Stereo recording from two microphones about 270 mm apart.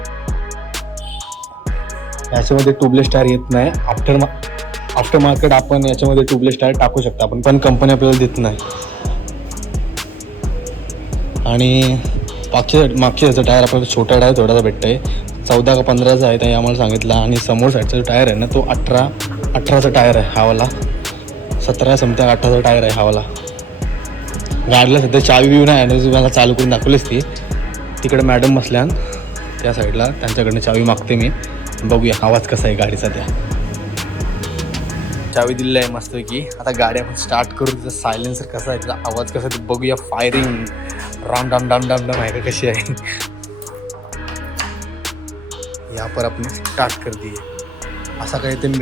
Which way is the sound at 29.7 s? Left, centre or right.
Left.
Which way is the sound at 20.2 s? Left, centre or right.
Left.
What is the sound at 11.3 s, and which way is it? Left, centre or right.
A man's voice, centre.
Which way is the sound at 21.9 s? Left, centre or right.
Left.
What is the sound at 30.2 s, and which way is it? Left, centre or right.
Speech, centre.